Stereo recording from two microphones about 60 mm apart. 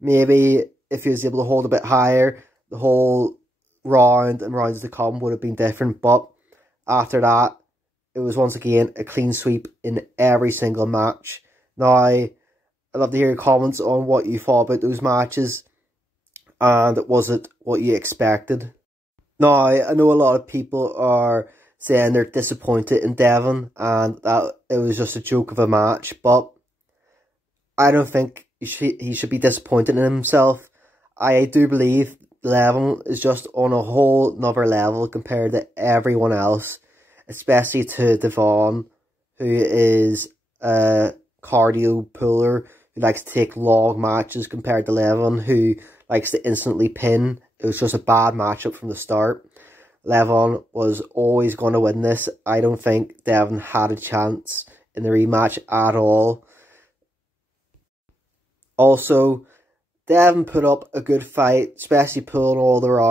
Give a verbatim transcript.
maybe if he was able to hold a bit higher, the whole round and rounds to come would have been different. But after that, it was once again a clean sweep in every single match. Now, I'd love to hear your comments on what you thought about those matches, and was it what you expected? Now, I know a lot of people are saying they're disappointed in Devon and that it was just a joke of a match, but I don't think he should, he should be disappointed in himself. I do believe the level is just on a whole nother level compared to everyone else, especially to Devon, who is a cardio puller who likes to take long matches, compared to Levon, who likes to instantly pin. It was just a bad matchup from the start. Levon was always going to win this. I don't think Devon had a chance in the rematch at all. Also, Devon put up a good fight, especially pulling all the rounds.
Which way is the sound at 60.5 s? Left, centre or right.
Right.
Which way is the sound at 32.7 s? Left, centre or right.
Right.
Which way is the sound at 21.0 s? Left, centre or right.
Right.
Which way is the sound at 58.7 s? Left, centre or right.
Right.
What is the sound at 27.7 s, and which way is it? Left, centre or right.
Speech, right.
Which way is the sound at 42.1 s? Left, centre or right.
Right.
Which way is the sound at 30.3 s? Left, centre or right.
Right.